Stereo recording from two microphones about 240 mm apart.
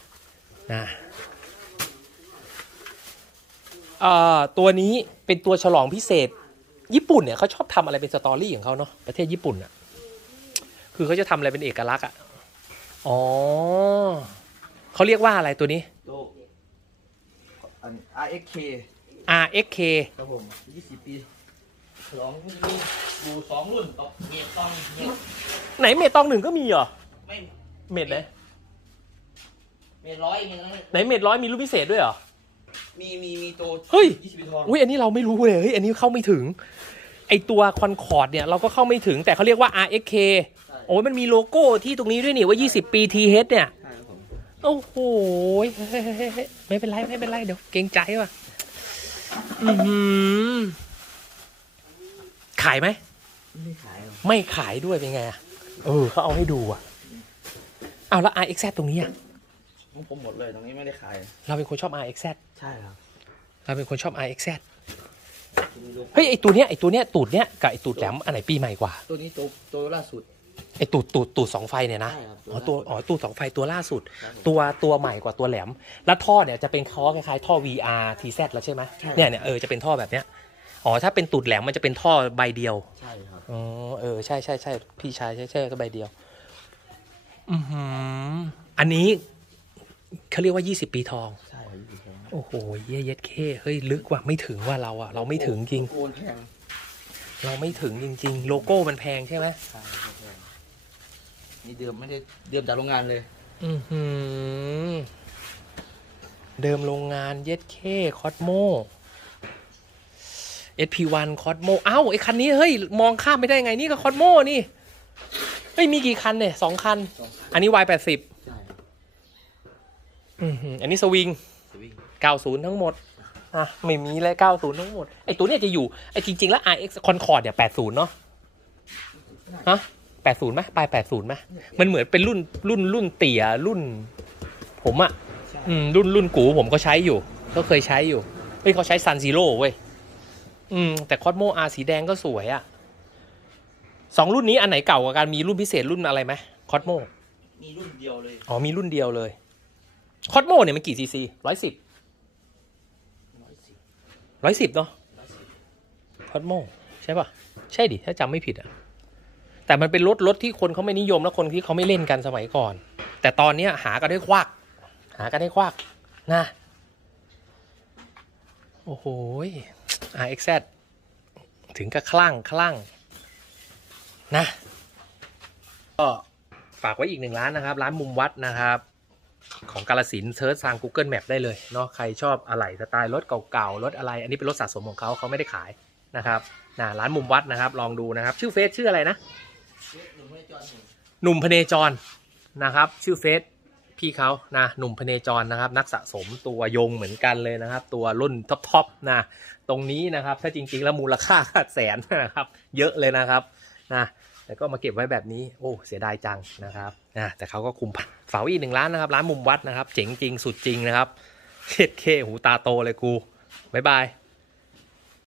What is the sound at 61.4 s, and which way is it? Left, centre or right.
Speech, centre.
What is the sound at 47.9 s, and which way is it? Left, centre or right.
Speech, centre.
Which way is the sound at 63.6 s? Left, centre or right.
Centre.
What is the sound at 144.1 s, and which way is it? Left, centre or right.
Speech, centre.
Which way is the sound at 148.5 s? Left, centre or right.
Centre.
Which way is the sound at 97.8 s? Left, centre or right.
Centre.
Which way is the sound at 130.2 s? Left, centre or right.
Centre.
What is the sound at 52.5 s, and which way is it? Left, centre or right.
Speech, centre.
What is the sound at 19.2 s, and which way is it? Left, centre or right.
Speech, centre.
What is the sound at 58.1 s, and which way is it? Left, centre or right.
Speech, centre.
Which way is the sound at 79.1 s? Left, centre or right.
Centre.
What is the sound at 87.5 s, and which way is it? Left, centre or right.
Speech, centre.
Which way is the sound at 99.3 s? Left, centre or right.
Centre.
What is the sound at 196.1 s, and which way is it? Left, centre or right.
Speech, centre.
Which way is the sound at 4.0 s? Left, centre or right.
Centre.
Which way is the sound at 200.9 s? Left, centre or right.
Centre.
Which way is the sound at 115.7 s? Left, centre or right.
Centre.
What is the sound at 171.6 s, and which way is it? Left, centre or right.
Speech, centre.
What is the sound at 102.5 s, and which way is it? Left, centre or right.
Speech, left.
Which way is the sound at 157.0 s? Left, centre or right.
Centre.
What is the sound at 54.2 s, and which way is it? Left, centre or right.
Speech, centre.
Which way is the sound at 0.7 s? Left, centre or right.
Centre.